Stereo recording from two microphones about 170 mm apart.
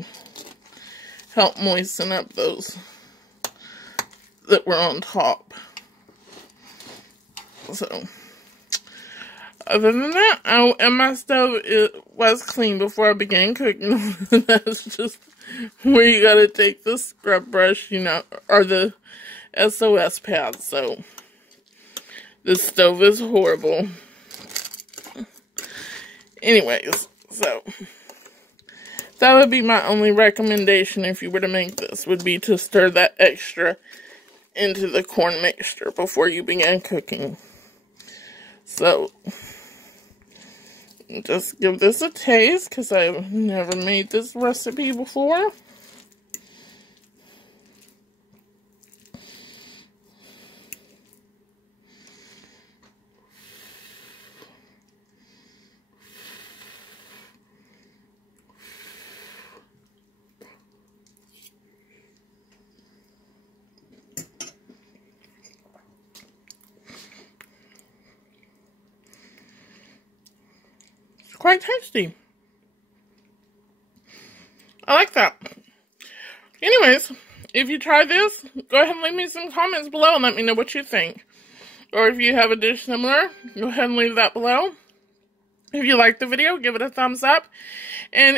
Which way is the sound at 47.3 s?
25° left (ahead or behind).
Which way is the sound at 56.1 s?
25° left (ahead or behind).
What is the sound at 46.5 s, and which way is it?
Tick-tock, 25° left (ahead or behind).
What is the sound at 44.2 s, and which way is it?
Speech, 20° left (ahead or behind).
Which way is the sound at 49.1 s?
30° left (ahead or behind).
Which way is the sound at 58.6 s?
20° left (ahead or behind).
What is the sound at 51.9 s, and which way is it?
Snort, 25° left (ahead or behind).